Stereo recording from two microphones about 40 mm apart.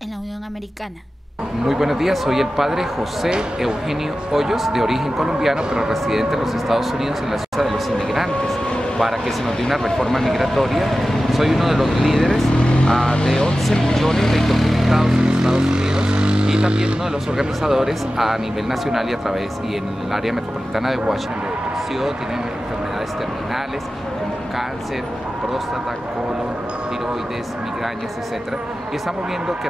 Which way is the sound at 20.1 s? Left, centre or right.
Centre.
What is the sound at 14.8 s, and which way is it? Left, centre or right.
Vehicle, centre.